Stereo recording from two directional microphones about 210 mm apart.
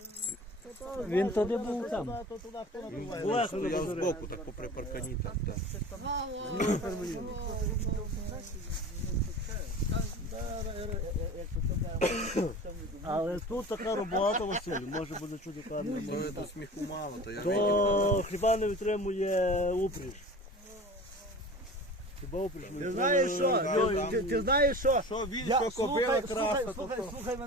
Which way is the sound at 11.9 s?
30° left (ahead or behind).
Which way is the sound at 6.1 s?
60° right (ahead or behind).